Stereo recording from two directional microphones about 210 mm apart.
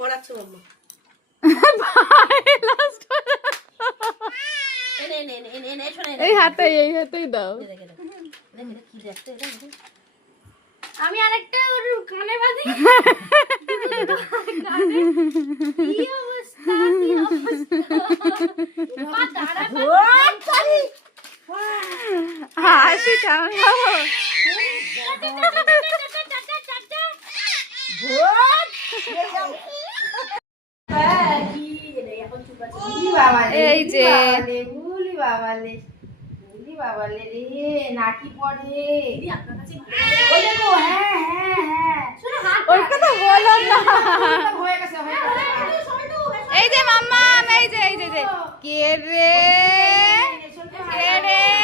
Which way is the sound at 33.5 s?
10° left (ahead or behind).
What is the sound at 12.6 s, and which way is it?
Speech, 10° left (ahead or behind).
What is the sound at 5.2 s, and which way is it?
Speech, 15° right (ahead or behind).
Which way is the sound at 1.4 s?
10° left (ahead or behind).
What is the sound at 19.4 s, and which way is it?
Chuckle, 15° right (ahead or behind).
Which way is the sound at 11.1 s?
45° right (ahead or behind).